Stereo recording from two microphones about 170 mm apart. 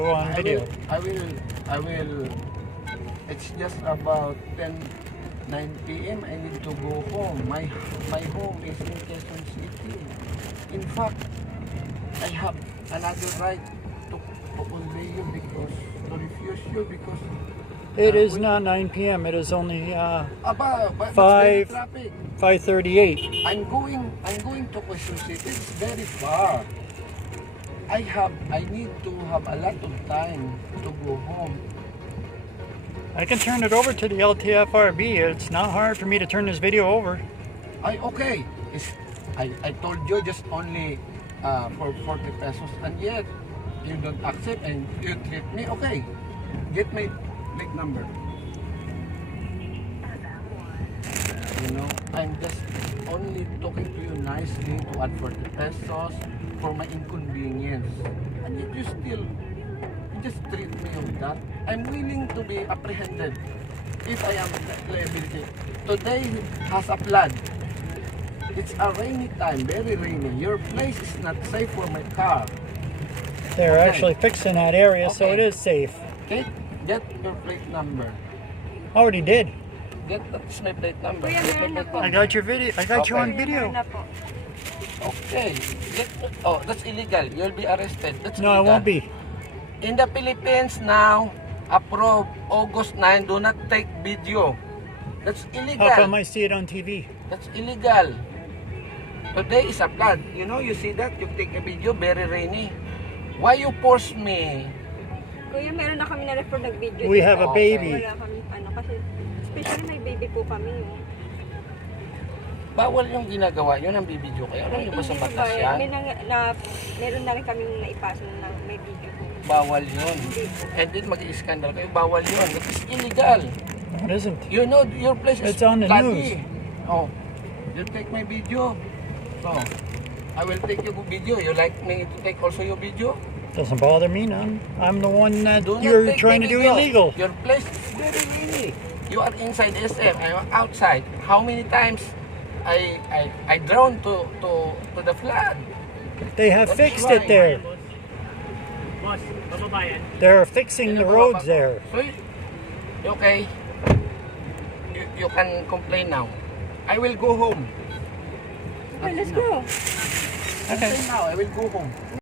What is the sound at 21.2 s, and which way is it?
Speech, 40° left (ahead or behind).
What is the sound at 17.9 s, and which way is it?
Speech, 30° left (ahead or behind).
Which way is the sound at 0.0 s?
35° left (ahead or behind).